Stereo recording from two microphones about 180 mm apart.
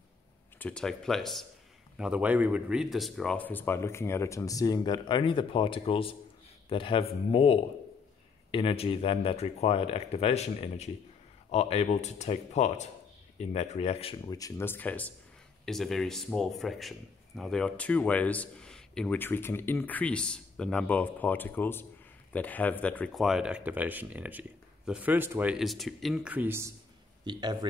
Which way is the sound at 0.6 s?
5° left (ahead or behind).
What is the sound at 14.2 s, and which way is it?
A man's voice, 20° left (ahead or behind).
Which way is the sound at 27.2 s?
25° right (ahead or behind).